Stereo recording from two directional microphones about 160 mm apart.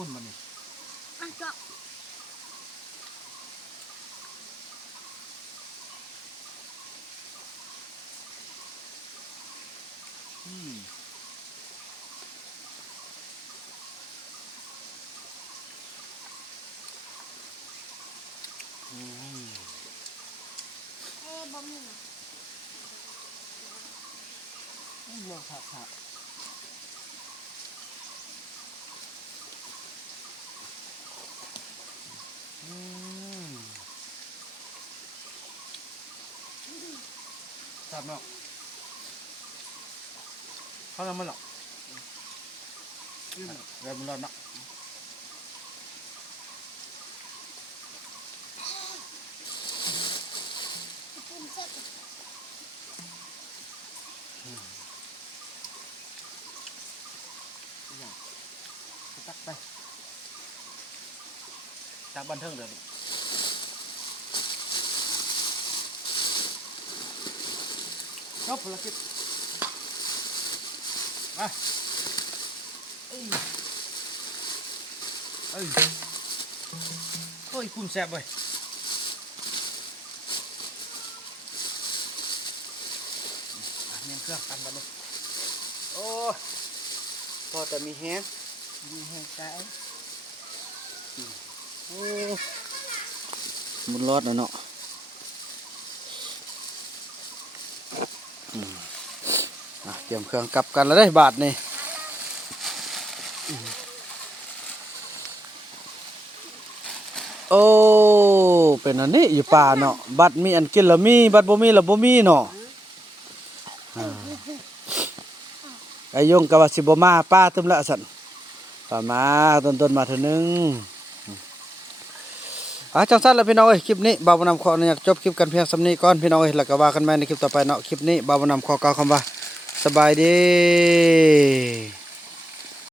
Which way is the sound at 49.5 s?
30° left (ahead or behind).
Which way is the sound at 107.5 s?
10° right (ahead or behind).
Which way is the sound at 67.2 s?
30° left (ahead or behind).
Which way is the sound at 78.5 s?
30° left (ahead or behind).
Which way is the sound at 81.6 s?
30° left (ahead or behind).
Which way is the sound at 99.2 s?
20° right (ahead or behind).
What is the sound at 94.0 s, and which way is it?
Speech, 35° right (ahead or behind).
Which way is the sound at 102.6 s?
Centre (ahead or behind).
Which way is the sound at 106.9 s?
5° left (ahead or behind).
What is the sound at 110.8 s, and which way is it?
Speech, 15° right (ahead or behind).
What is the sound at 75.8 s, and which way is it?
Sizzle, 15° right (ahead or behind).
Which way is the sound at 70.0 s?
25° left (ahead or behind).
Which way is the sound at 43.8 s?
Centre (ahead or behind).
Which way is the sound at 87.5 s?
5° right (ahead or behind).